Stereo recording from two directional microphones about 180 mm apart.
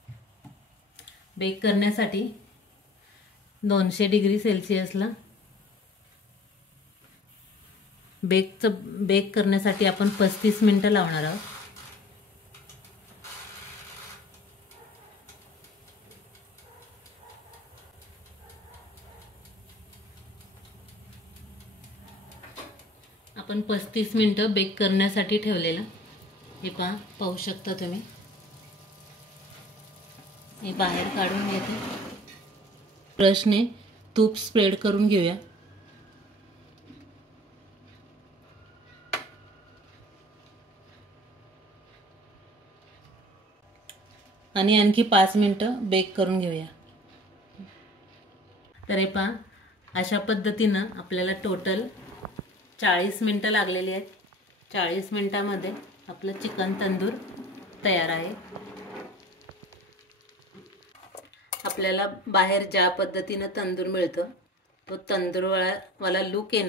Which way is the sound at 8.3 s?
60° left (ahead or behind).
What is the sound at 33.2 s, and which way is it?
Speech, 25° right (ahead or behind).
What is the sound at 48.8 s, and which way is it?
Speech, 90° left.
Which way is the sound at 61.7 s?
70° left (ahead or behind).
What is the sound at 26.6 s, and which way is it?
Speech, 60° left (ahead or behind).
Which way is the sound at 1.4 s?
75° left (ahead or behind).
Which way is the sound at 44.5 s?
25° right (ahead or behind).